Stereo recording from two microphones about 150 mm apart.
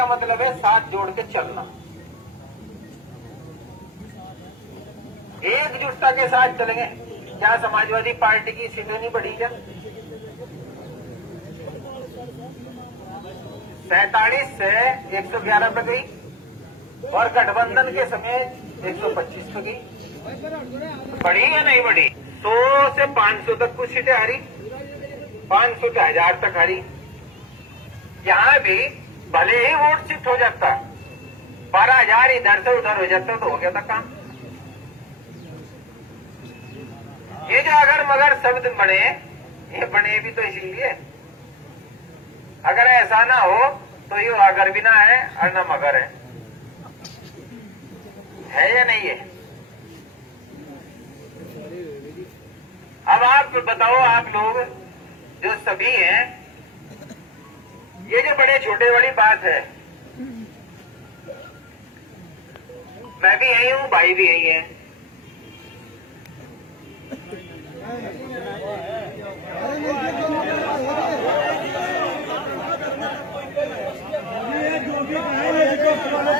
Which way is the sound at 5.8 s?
25° right (ahead or behind).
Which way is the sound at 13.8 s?
20° right (ahead or behind).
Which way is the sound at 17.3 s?
20° right (ahead or behind).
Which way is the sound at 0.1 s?
30° right (ahead or behind).